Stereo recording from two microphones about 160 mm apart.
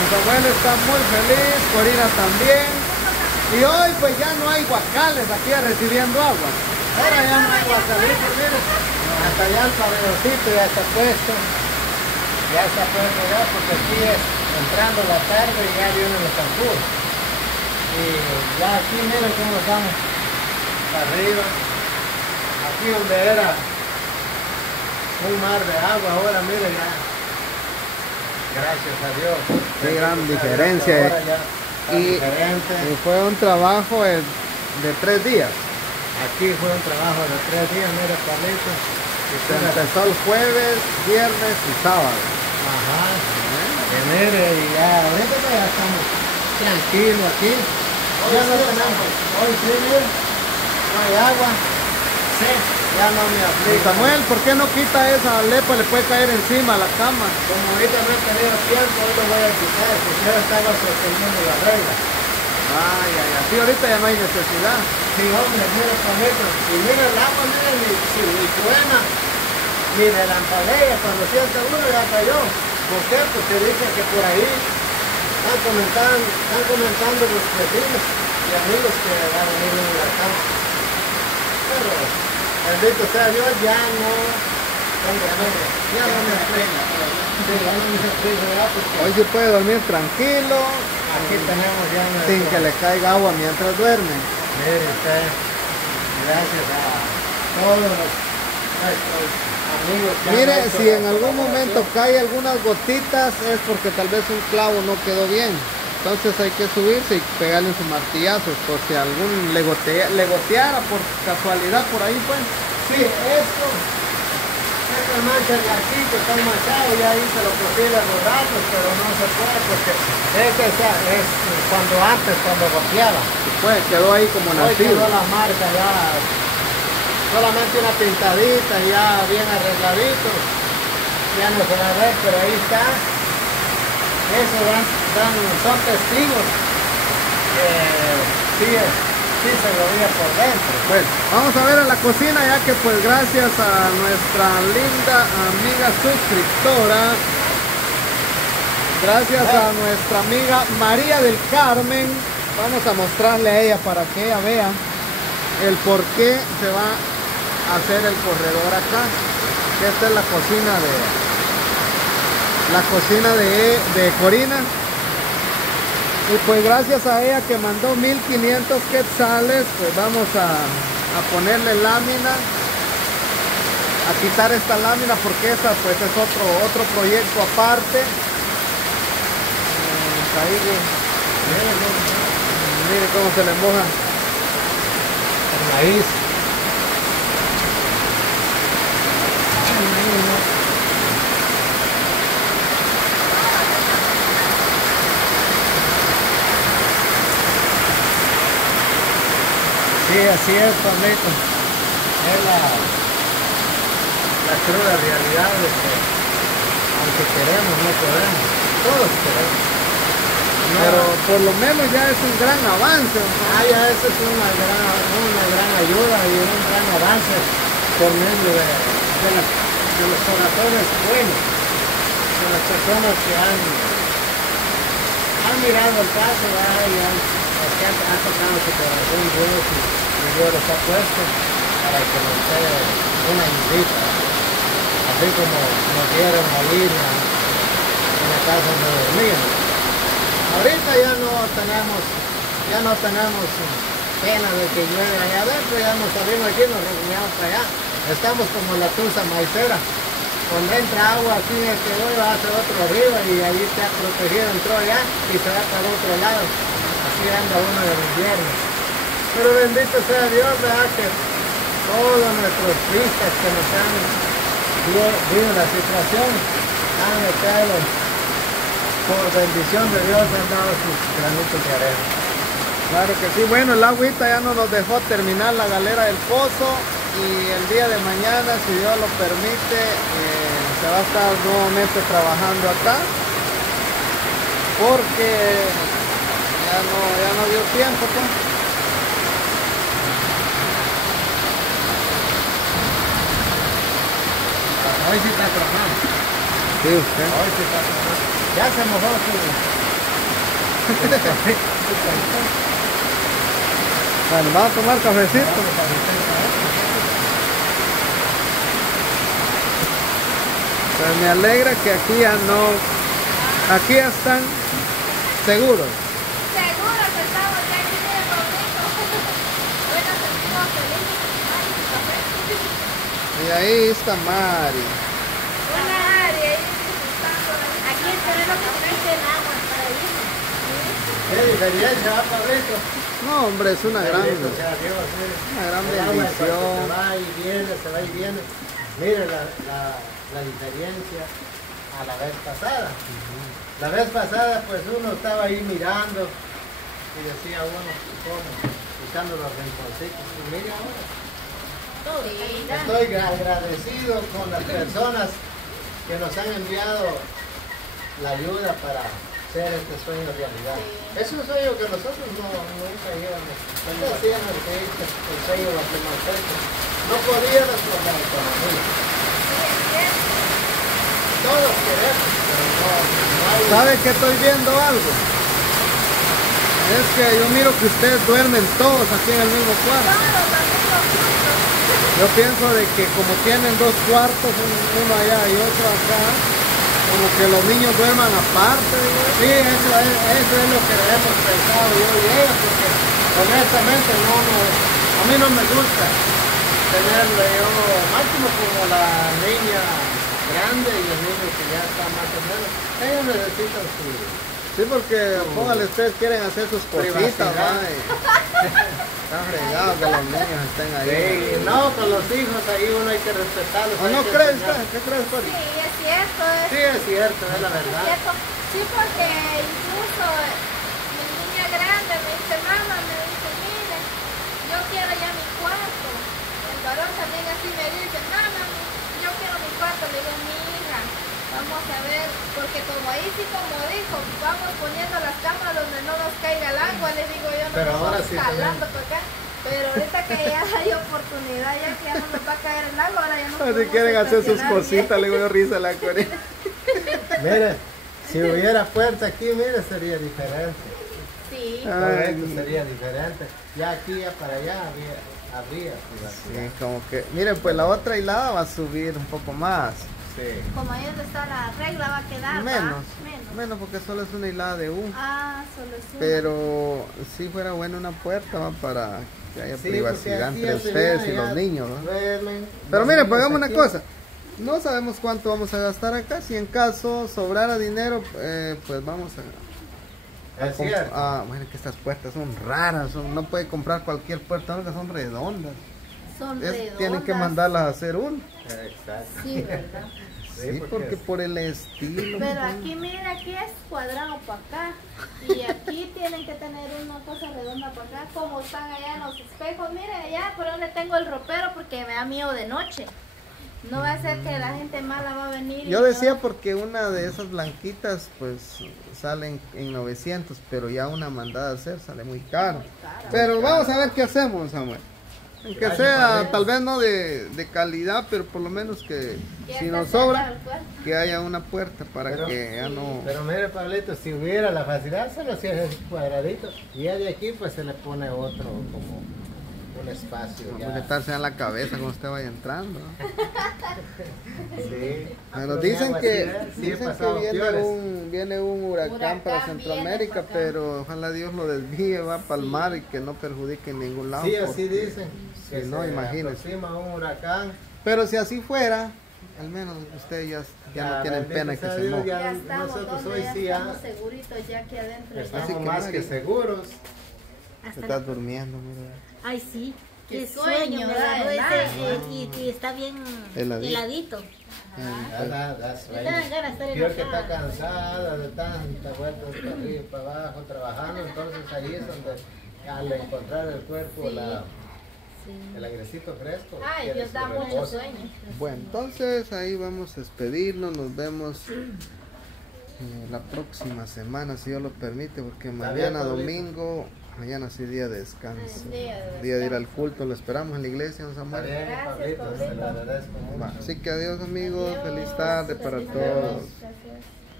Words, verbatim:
Samuel está muy feliz, Corina también. Y hoy pues ya no hay guacales aquí recibiendo agua. Ahora ya no hay guacalitos, miren. Hasta allá el pabelloncito ya está puesto. Ya está puesto ya porque aquí es entrando la tarde y ya vienen los zancudos. Y ya aquí miren cómo estamos. Arriba. Aquí donde era un mar de agua, ahora miren ya. Gracias a Dios. Qué gran diferencia. Y, y fue un trabajo de, de tres días. Aquí fue un trabajo de tres días, mira Carlitos. Se empezó el jueves, viernes y sábado. Ajá. ¿Eh? Y mire, y ya, ahorita ya estamos tranquilos aquí. Hoy ya no tenemos. Hoy sí, mire. No hay agua. Sí. Ya no me aplica. Samuel, ¿por qué no quita esa lepa? Le puede caer encima a la cama. Como ahorita no he tenido tiempo, hoy lo voy a quitar, porque yo estaba sosteniendo la regla. Ay, ay, así ahorita ya no hay necesidad. Sí, hombre, mira, Juanito. Y mira el agua, mira, ni, si, ni truena, ni de lampadella, cuando siente uno ya cayó. ¿Por qué? Porque dice que por ahí están comentando, están comentando los vecinos y amigos que van a venir en la cama. Pero bendito sea Dios, ya no tengo miedo, ya no me frena, ya no me frena, porque hoy sí puede dormir tranquilo, aquí tenemos ya una sin que le caiga agua mientras duerme. Mire usted, gracias a todos nuestros amigos que mire, si en algún momento cae algunas gotitas es porque tal vez un clavo no quedó bien. Entonces hay que subirse y pegarle en su martillazo, por si algún le, gotea, le goteara por casualidad por ahí, pues. Sí, esto, esta mancha de aquí que está manchado, ya hice lo posible a borrarlos, pero no se puede porque este es, es cuando antes, cuando goteaba. Pues quedó ahí como nacido. Quedó la marca ya, solamente una pintadita ya bien arregladito, ya no se va a ver, pero ahí está. Eso dan, dan, son testigos que sí, sí se lo veía por dentro. Pues vamos a ver a la cocina, ya que pues gracias a nuestra linda amiga suscriptora, gracias a nuestra amiga María del Carmen, vamos a mostrarle a ella para que ella vea el por qué se va a hacer el corredor acá. Esta es la cocina de la cocina de, de Corina, y pues gracias a ella que mandó mil quinientos quetzales, pues vamos a, a ponerle lámina a quitar esta lámina porque esta pues es otro otro proyecto aparte. Eh, ahí, mire cómo se le moja el maíz. Sí, así es, Pablito. Es la, la cruda realidad de que aunque queremos, no podemos. Todos queremos. No. Pero por lo menos ya es un gran avance. Ah, ya eso es una gran, una gran ayuda y un gran avance por medio de, de, la, de los corazones buenos, de las personas que han, han mirado el paso, ¿verdad? Y han, que ha, ha tocado su corazón Dios y, y Dios los ha puesto para que nos dé una visita, así como nos dieron ahí en la, en la casa donde dormíamos. Ahorita ya no tenemos, ya no tenemos pena de que llueve allá adentro, ya nos salimos aquí y nos reunimos para allá. Estamos como la tusa maicera, cuando entra agua aquí el que llueve hace otro arriba y allí está protegido, entró allá y se va para el otro lado. Así anda uno del invierno. Pero bendito sea Dios, ¿verdad? Que todos nuestros vistas que nos han visto la situación han estado, por bendición de Dios, han dado sus granitos de arena. Claro que sí. Bueno, el agüita ya no nos dejó terminar la galera del pozo y el día de mañana, si Dios lo permite, eh, se va a estar nuevamente trabajando acá porque Ya no, ya no dio tiempo, pues. Hoy sí está trabajando. Sí, usted. Hoy sí está trabajando. Ya se mojó su... Bueno, vamos a tomar cafecito. Pues me alegra que aquí ya no... Aquí ya están seguros. Seguro que estamos ya aquí de momento. Bueno, sentimos felices. Y ahí está Mari. Hola, Mari. Aquí esperando que traiga el agua para irnos. ¿Qué diferencia va para esto? No, hombre, es una gran, una gran bendición. Se va y viene, se va y viene. Mire la, la, la diferencia a la vez pasada. La vez pasada, pues uno estaba ahí mirando y decía uno, ¿cómo? Buscando los rinconcitos. Y mire ahora. Estoy agradecido con las personas que nos han enviado la ayuda para hacer este sueño realidad. Sí. Es un sueño que nosotros no, nunca íbamos. Cuando hacíamos el, el sueño guatemalteco, no podíamos por la economía. Todos queremos, pero no, no hay... ¿Saben que estoy viendo algo? Es que yo miro que ustedes duermen todos aquí en el mismo cuarto. Yo pienso de que como tienen dos cuartos, uno allá y otro acá, como que los niños duerman aparte. Sí, eso es, eso es lo que hemos pensado yo y ella, porque honestamente no, no, a mí no me gusta tenerle yo máximo como la niña grande y el niño que ya está más o menos. Ellos necesitan su... Sí, porque póngale, ustedes quieren hacer sus cositas, ¿no? Están fregados que los niños estén ahí. Sí, no, con los hijos ahí uno hay que respetarlos. ¿O no crees? ¿Qué crees, Cori? Sí, es cierto. Es, sí, es cierto, es la verdad. Es cierto. Sí, porque incluso mi niña grande me dice, mamá, me dice, mire, yo quiero ya mi cuarto. El varón también así me dice, mamá, yo quiero mi cuarto. Le digo, mi hija, vamos a ver, porque como ahí sí, como dijo, vamos poniendo las camas donde no nos caiga el agua, les digo yo, no pero nos vamos sí, jalando por acá. Pero ahorita que ya hay oportunidad, ya que ya no nos va a caer el agua, ahora ya no podemos. Si quieren hacer sus cositas, le digo risa a la Cori. Mire, si hubiera puerta aquí, mire, sería diferente. Sí. Correcto, sería diferente. Ya aquí, ya para allá, había, habría privacidad. Sí, como que, miren, pues la otra hilada va a subir un poco más. Sí. Como ahí donde está la regla va a quedar menos, menos, menos porque solo es una hilada de U. Ah, solo es una. Pero si fuera buena una puerta ¿va? Para que haya sí, privacidad entre ustedes y los niños, ¿no? Duermen, pero miren, pues hagamos una cosa. No sabemos cuánto vamos a gastar acá. Si en caso sobrara dinero, eh, pues vamos a... a es cierto. Ah, bueno, que estas puertas son raras. Son, no puede comprar cualquier puerta, no, son redondas. Son es, redondas. Tienen que mandarlas a hacer uno. Exacto. Sí, ¿verdad? Sí, porque, porque por el estilo. Pero aquí, mira, aquí es cuadrado para acá. Y aquí tienen que tener una cosa redonda para acá. Como están allá en los espejos. Miren allá por donde tengo el ropero porque me da miedo de noche. No va a ser que la gente mala va a venir. Yo decía no... porque una de esas blanquitas pues salen en novecientos. Pero ya una mandada a hacer sale muy caro. Muy caro. Pero muy vamos caro. A ver qué hacemos, Samuel. Que sea tal vez no de, de calidad, pero por lo menos que si nos sobra, que haya una puerta para pero, que ya sí. No... Pero mire, Pablito, si hubiera la facilidad, solo si es cuadradito, y ya de aquí pues se le pone otro como un espacio. No puede estarse en la cabeza cuando usted vaya entrando. Sí. Nos dicen que, dicen que viene, un, viene un huracán, huracán para Centroamérica, para pero ojalá Dios lo desvíe, va para el mar y que no perjudique en ningún lado. Sí, así dicen. Si no, imagínense. Un huracán. Pero si así fuera, al menos ustedes ya, ya, ya no tienen pena que se mojen. Ya estamos, nosotros hoy ya sí estamos ya, seguritos ya aquí adentro. Estamos ya. Más que seguros. Hasta estás la... durmiendo, mira. Ay, sí. Qué, Qué sueño, sueño ¿verdad? Ese, y, y está bien heladito. heladito. Ajá. Da, da, da sueño. Yo que está cansada de tanta vuelta para arriba y para abajo trabajando, entonces ahí es donde al encontrar el cuerpo sí. la... Sí. El airecito fresco. Ay, Dios da mucho sueño. Bueno, entonces ahí vamos a despedirnos. Nos vemos eh, la próxima semana, si Dios lo permite, porque mañana domingo, mañana sí día de descanso. Día de, descanso. Día de ir al culto. Lo esperamos en la iglesia, don Samuel. Bien, Pablito, se lo agradezco mucho. Así que adiós, amigos. Adiós. Feliz tarde para todos. Gracias.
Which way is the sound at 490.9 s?
15° left (ahead or behind).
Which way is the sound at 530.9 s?
5° left (ahead or behind).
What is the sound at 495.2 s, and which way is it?
Speech, centre (ahead or behind).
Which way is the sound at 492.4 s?
10° right (ahead or behind).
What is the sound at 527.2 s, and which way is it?
Speech, 10° right (ahead or behind).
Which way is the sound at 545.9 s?
20° left (ahead or behind).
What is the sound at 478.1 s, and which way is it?
Speech, 15° left (ahead or behind).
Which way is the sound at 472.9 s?
10° left (ahead or behind).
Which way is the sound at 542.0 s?
15° left (ahead or behind).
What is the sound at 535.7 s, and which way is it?
Speech, 10° left (ahead or behind).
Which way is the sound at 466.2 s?
15° left (ahead or behind).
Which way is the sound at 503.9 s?
20° left (ahead or behind).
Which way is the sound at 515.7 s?
10° left (ahead or behind).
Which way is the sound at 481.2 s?
20° left (ahead or behind).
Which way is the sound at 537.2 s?
10° left (ahead or behind).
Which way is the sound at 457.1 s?
15° left (ahead or behind).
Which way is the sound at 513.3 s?
25° left (ahead or behind).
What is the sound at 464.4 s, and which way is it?
Speech, 15° left (ahead or behind).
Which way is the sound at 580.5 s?
30° left (ahead or behind).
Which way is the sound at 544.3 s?
25° left (ahead or behind).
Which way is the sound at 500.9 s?
Centre (ahead or behind).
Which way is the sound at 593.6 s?
5° left (ahead or behind).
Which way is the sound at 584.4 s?
20° left (ahead or behind).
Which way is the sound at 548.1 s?
20° left (ahead or behind).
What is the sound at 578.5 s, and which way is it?
Speech, 10° right (ahead or behind).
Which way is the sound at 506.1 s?
15° left (ahead or behind).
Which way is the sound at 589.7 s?
20° left (ahead or behind).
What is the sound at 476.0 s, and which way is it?
Speech, 15° left (ahead or behind).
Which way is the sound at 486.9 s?
10° left (ahead or behind).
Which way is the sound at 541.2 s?
Centre (ahead or behind).